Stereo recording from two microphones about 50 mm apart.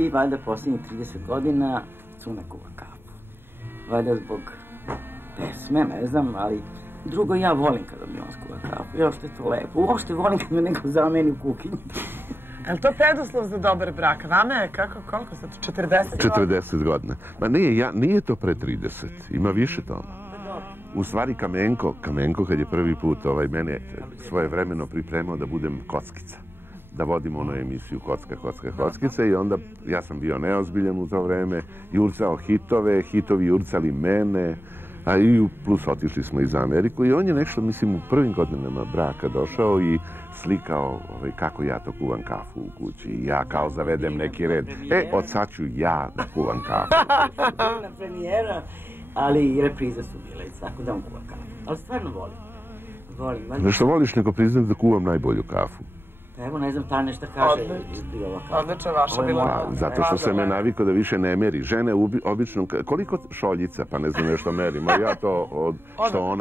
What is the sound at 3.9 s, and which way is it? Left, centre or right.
Speech, right.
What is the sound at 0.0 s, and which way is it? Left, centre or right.
Speech, right.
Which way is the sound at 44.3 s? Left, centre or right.
Right.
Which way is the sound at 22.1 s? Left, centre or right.
Right.